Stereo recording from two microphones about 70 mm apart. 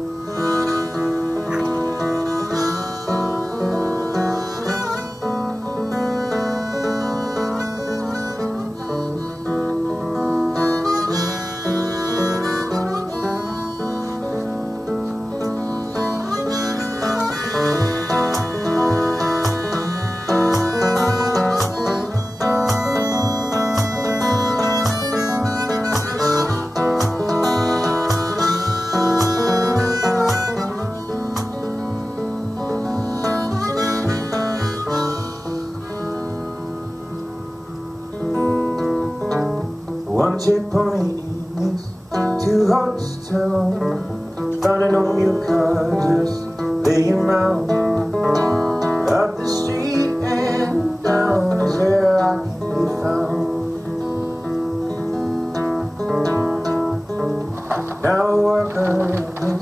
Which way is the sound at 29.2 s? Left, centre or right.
Right.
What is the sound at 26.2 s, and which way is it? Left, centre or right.
Music, right.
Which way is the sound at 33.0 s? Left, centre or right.
Right.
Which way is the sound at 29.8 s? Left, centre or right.
Right.